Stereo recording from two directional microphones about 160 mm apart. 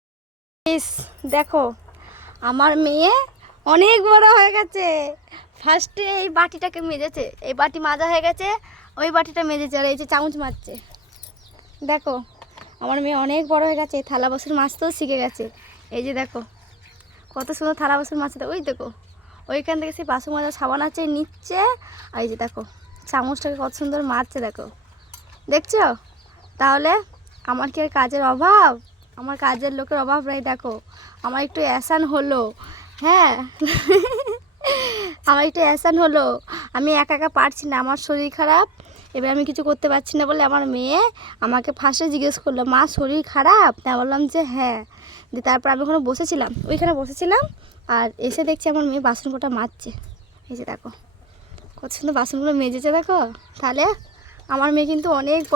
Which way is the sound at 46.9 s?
15° right (ahead or behind).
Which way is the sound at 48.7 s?
40° right (ahead or behind).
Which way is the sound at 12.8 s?
40° right (ahead or behind).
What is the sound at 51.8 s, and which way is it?
Speech, 35° right (ahead or behind).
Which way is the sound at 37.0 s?
15° right (ahead or behind).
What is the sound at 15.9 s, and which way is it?
Speech, 5° right (ahead or behind).